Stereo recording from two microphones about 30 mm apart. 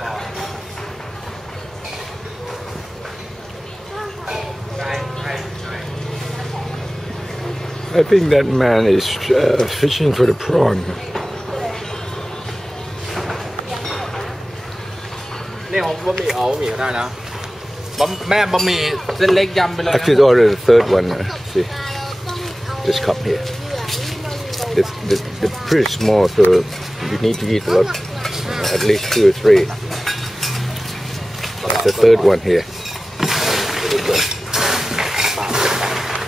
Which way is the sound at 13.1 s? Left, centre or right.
Centre.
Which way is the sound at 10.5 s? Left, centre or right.
Centre.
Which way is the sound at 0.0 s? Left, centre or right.
Centre.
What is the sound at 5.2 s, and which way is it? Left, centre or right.
Vehicle, centre.